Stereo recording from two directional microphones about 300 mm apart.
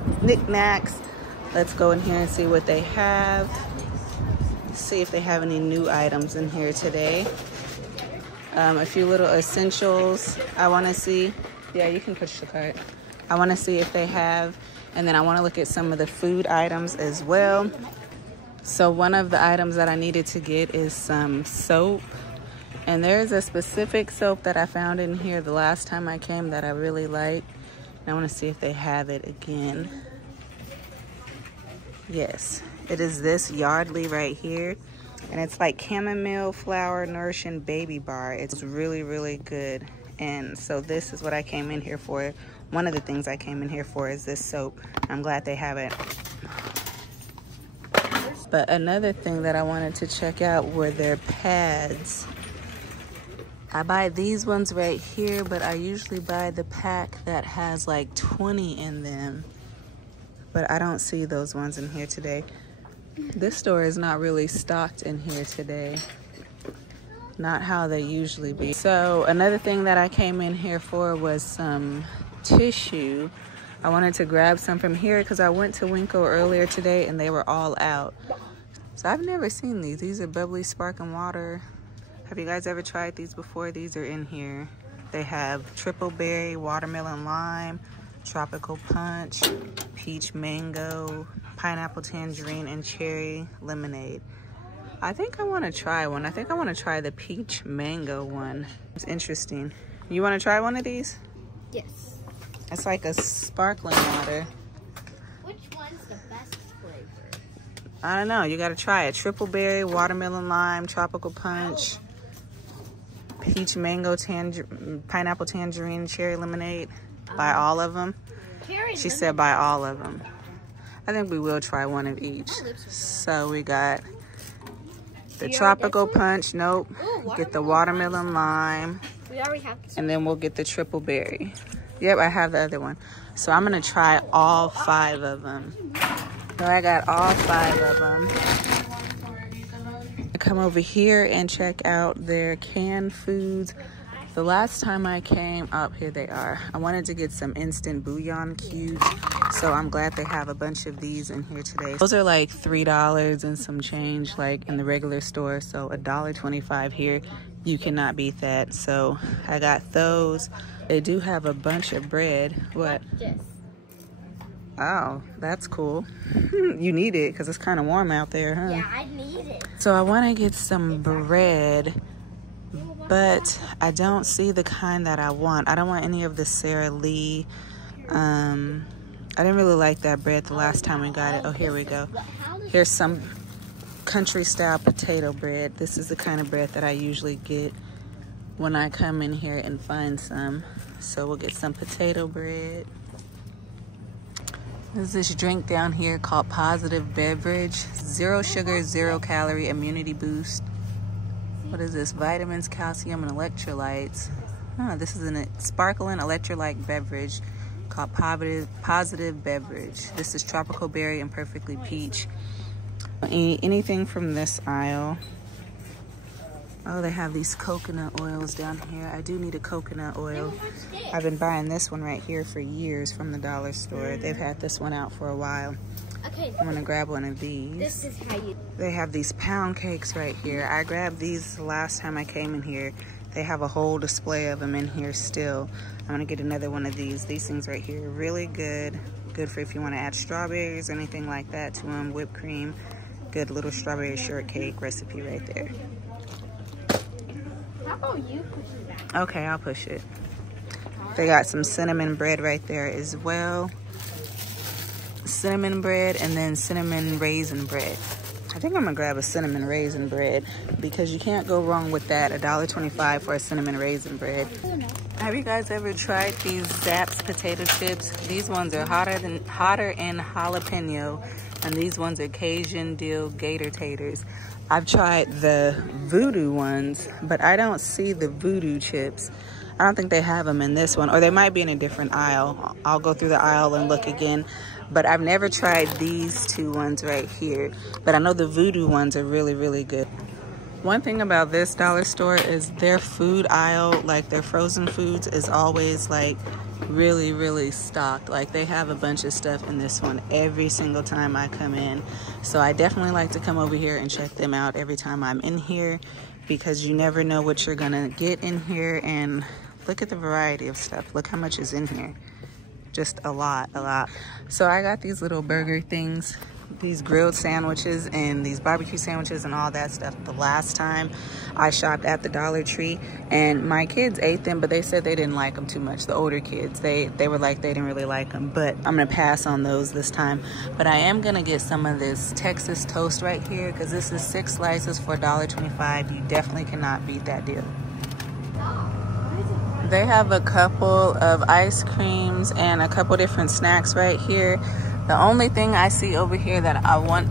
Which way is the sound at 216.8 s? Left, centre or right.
Centre.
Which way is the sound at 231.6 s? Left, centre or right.
Centre.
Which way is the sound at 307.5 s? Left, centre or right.
Centre.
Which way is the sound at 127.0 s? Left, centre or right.
Right.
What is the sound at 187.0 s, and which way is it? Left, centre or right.
Speech, right.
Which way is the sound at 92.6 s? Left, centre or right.
Centre.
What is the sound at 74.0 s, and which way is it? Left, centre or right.
Speech, right.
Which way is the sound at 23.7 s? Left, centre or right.
Centre.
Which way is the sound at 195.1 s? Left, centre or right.
Centre.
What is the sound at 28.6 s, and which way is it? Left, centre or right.
Speech, centre.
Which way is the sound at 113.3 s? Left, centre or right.
Centre.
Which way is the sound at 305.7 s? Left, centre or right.
Right.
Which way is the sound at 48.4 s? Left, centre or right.
Centre.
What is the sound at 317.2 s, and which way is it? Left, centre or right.
Speech, centre.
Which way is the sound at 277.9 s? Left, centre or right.
Centre.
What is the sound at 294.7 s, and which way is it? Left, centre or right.
Speech, right.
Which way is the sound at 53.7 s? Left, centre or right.
Centre.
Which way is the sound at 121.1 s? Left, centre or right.
Centre.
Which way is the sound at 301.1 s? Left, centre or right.
Right.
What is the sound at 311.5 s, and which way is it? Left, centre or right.
Speech, centre.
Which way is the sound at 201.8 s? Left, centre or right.
Centre.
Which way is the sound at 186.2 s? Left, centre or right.
Right.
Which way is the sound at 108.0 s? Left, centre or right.
Centre.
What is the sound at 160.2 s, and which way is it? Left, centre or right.
A woman's voice, right.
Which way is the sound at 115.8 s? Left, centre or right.
Centre.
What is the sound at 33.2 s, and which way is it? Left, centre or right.
Speech, centre.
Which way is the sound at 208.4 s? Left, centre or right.
Centre.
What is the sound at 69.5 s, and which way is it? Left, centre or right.
Speech, centre.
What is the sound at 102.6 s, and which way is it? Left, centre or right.
Speech, centre.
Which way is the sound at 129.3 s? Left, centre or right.
Right.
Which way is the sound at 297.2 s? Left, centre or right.
Centre.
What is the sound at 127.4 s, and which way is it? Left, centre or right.
Speech, centre.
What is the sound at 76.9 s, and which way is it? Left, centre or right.
Speech, centre.